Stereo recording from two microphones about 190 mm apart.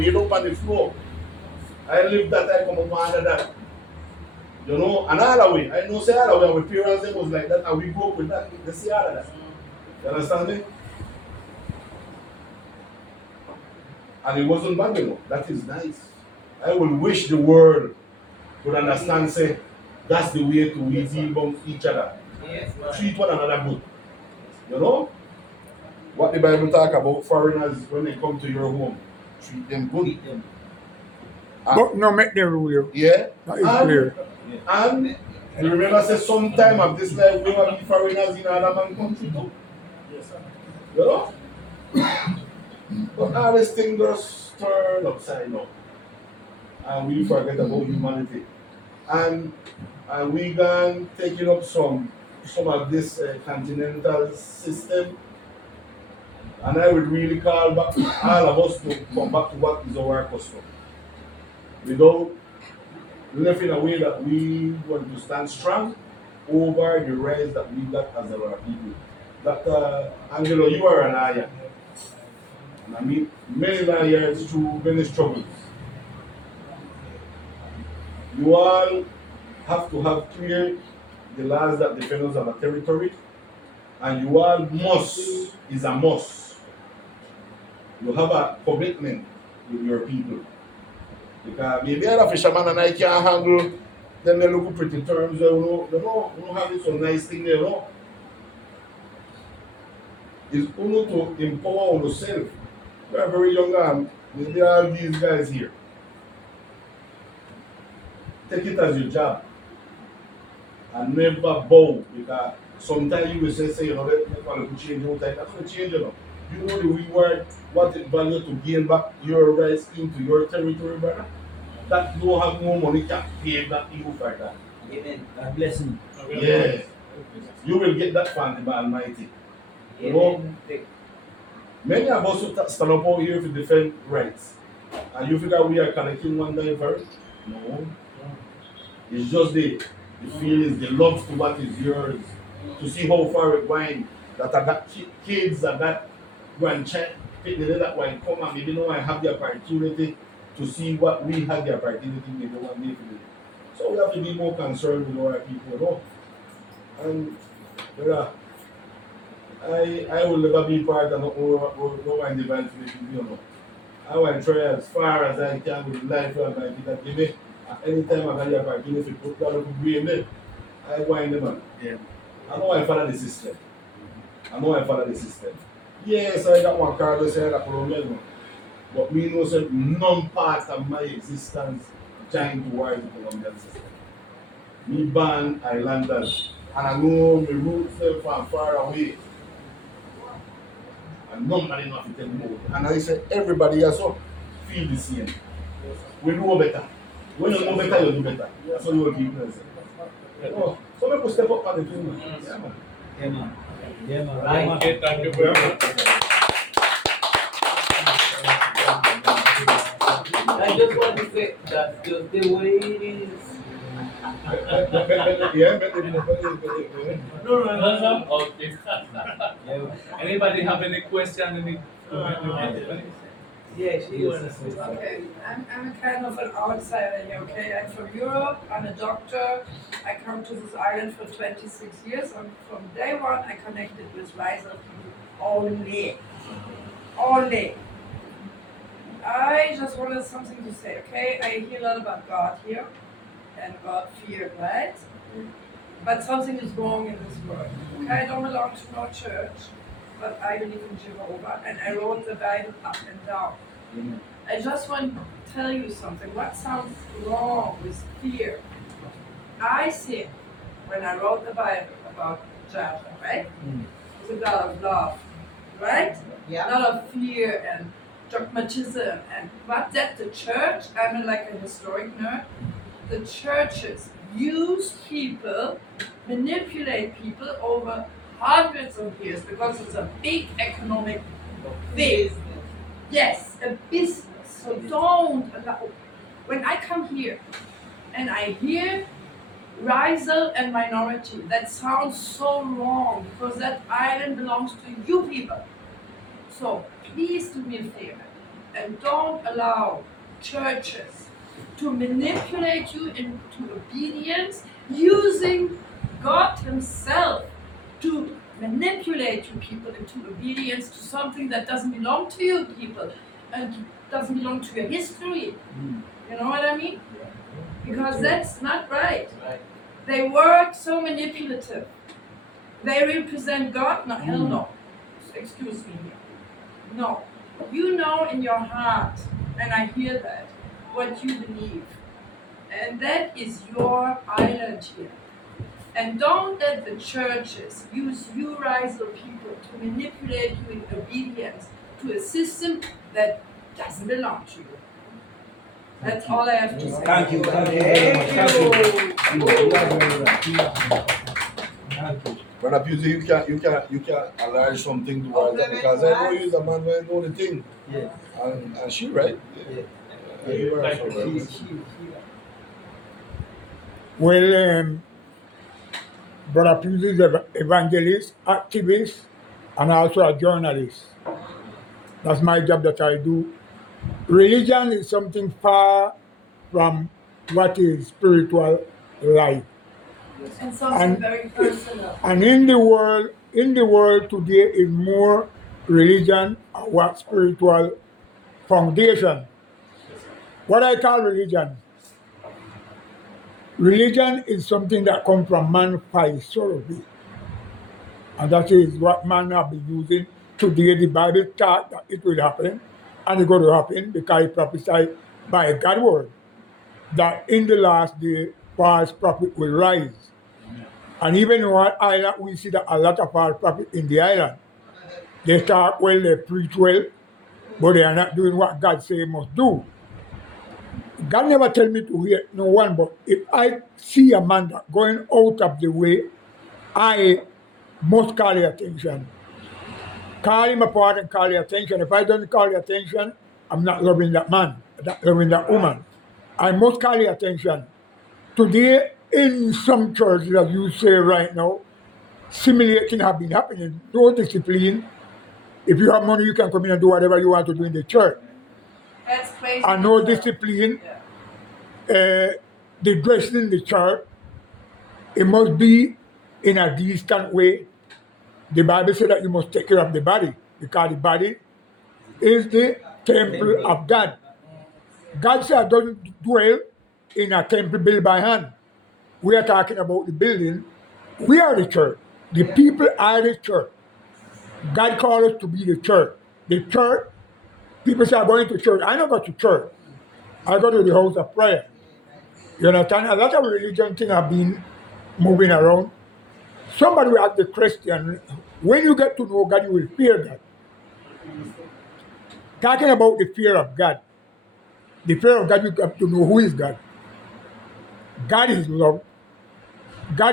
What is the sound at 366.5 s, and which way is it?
Speech, 35° left (ahead or behind).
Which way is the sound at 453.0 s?
25° left (ahead or behind).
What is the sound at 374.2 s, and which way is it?
Speech, 30° left (ahead or behind).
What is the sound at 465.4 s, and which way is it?
A man's voice, 25° left (ahead or behind).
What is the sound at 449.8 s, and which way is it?
A man's voice, 25° left (ahead or behind).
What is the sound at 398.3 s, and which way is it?
A man's voice, 30° left (ahead or behind).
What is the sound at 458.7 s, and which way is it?
A man's voice, 30° left (ahead or behind).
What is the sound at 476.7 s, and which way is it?
Speech, 25° left (ahead or behind).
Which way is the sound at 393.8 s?
30° left (ahead or behind).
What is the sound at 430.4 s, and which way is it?
A man's voice, 30° left (ahead or behind).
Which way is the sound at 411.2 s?
30° left (ahead or behind).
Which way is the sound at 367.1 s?
20° left (ahead or behind).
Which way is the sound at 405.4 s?
25° left (ahead or behind).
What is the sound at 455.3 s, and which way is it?
A man's voice, 30° left (ahead or behind).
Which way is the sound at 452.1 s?
25° left (ahead or behind).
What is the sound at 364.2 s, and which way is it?
Speech, 35° left (ahead or behind).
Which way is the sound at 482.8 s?
25° left (ahead or behind).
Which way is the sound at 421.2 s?
30° left (ahead or behind).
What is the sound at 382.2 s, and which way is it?
Speech, 30° left (ahead or behind).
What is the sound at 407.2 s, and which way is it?
Speech, 30° left (ahead or behind).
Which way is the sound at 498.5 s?
20° left (ahead or behind).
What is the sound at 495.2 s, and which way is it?
Speech, 25° left (ahead or behind).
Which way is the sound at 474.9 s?
25° left (ahead or behind).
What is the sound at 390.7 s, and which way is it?
Speech, 25° left (ahead or behind).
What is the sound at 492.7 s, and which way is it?
Speech, 25° left (ahead or behind).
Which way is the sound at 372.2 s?
25° left (ahead or behind).